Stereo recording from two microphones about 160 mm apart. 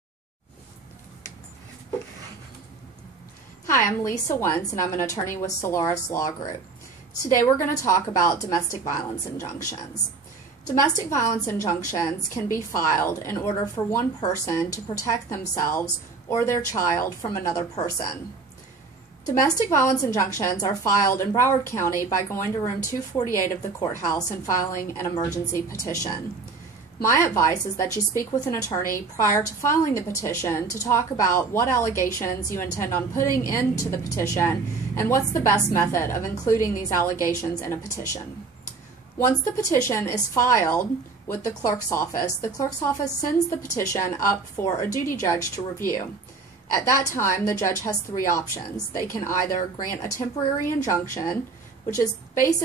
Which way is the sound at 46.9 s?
15° left (ahead or behind).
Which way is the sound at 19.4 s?
20° left (ahead or behind).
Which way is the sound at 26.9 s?
60° left (ahead or behind).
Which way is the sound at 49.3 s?
55° left (ahead or behind).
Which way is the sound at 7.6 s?
20° left (ahead or behind).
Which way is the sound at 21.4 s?
15° left (ahead or behind).